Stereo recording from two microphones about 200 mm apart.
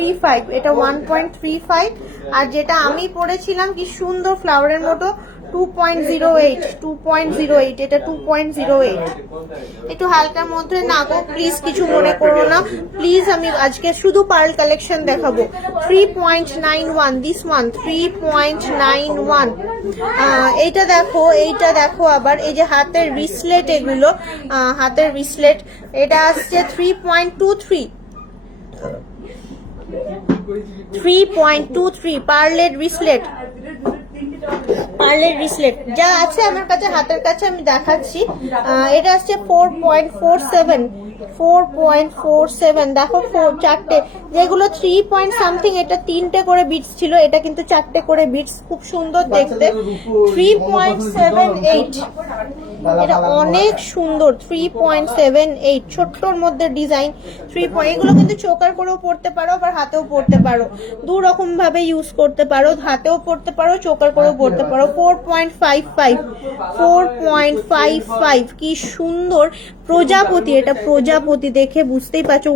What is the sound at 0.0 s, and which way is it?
A woman's voice, 10° right (ahead or behind).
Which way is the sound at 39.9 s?
5° right (ahead or behind).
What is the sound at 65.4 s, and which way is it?
A woman's voice, centre (ahead or behind).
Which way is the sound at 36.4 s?
Centre (ahead or behind).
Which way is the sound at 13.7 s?
10° right (ahead or behind).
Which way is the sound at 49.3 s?
Centre (ahead or behind).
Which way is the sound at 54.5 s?
Centre (ahead or behind).